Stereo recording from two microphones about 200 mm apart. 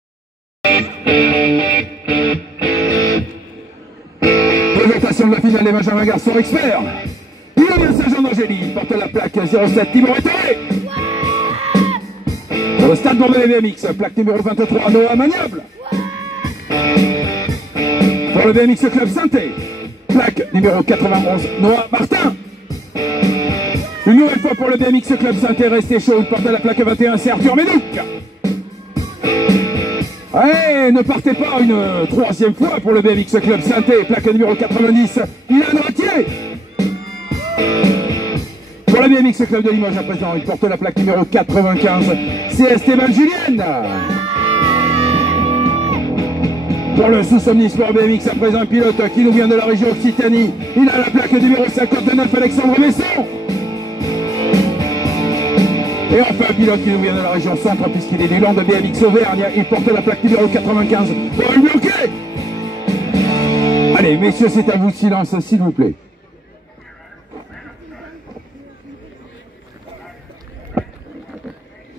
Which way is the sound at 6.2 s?
15° left (ahead or behind).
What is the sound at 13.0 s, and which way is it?
Speech, 15° left (ahead or behind).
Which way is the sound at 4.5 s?
15° left (ahead or behind).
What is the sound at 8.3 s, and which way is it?
Speech, 15° left (ahead or behind).